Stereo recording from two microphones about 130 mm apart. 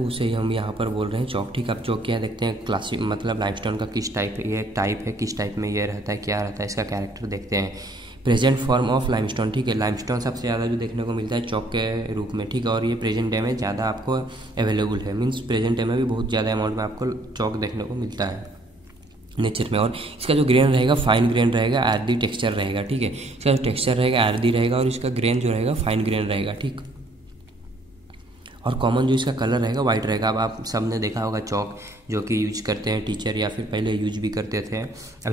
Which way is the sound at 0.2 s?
40° right (ahead or behind).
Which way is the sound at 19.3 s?
40° right (ahead or behind).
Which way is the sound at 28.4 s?
40° right (ahead or behind).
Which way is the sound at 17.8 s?
30° right (ahead or behind).